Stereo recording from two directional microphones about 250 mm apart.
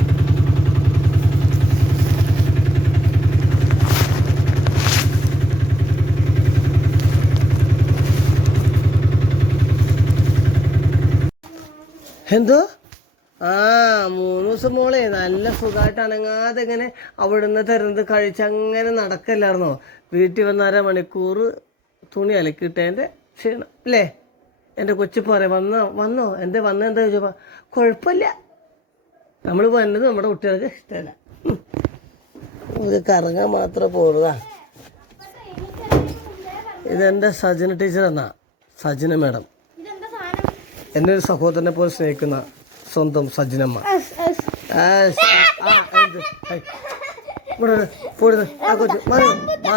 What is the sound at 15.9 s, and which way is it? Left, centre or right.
Speech, left.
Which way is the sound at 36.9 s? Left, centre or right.
Left.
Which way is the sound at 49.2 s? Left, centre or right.
Left.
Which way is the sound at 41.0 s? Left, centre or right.
Left.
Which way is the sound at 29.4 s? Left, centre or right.
Left.